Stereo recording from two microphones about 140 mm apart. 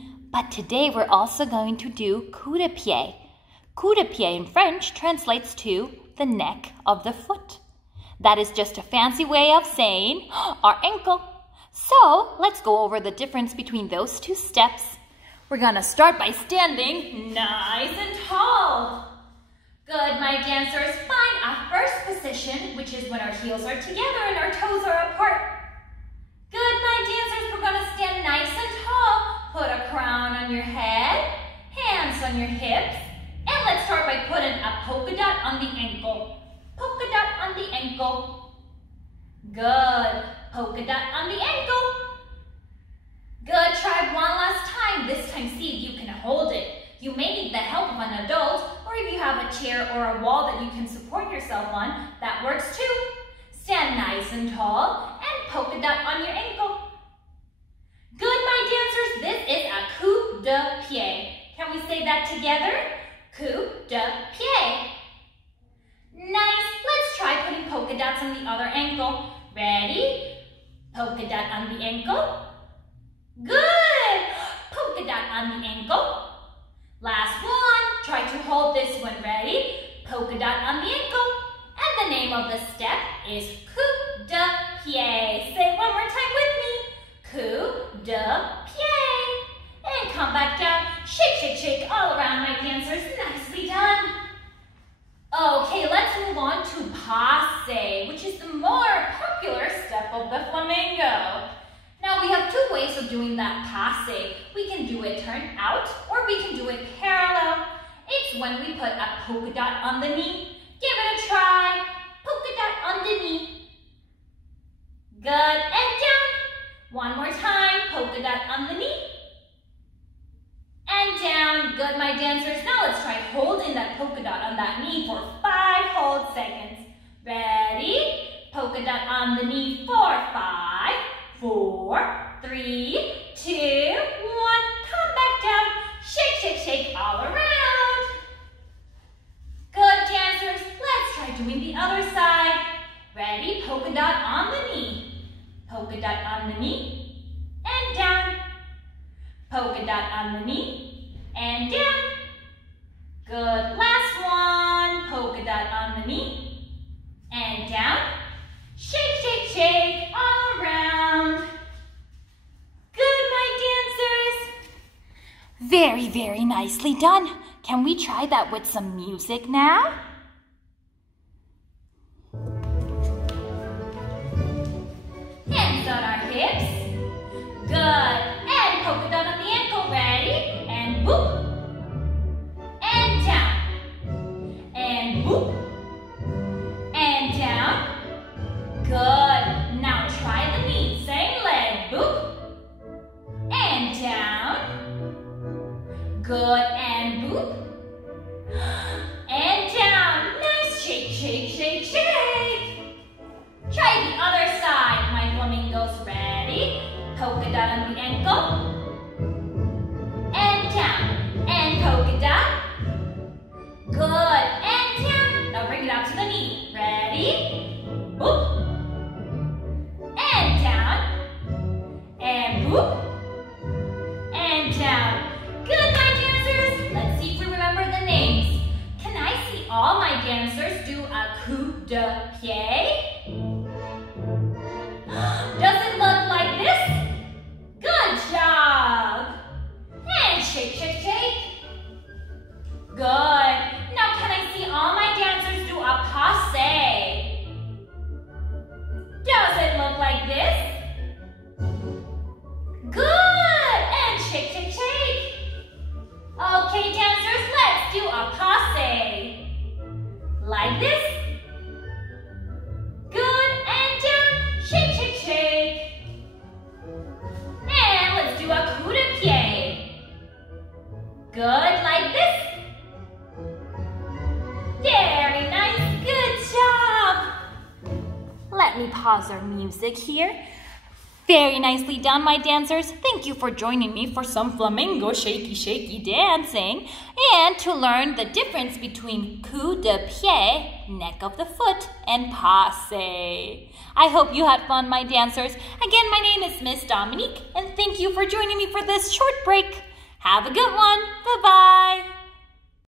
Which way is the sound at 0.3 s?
5° right (ahead or behind).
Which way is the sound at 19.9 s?
Centre (ahead or behind).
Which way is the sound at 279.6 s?
20° right (ahead or behind).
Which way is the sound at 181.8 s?
5° right (ahead or behind).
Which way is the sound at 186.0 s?
5° right (ahead or behind).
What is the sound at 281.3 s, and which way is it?
A woman's voice, centre (ahead or behind).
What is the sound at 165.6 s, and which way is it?
A woman's voice, centre (ahead or behind).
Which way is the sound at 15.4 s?
20° right (ahead or behind).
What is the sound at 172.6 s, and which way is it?
Music, centre (ahead or behind).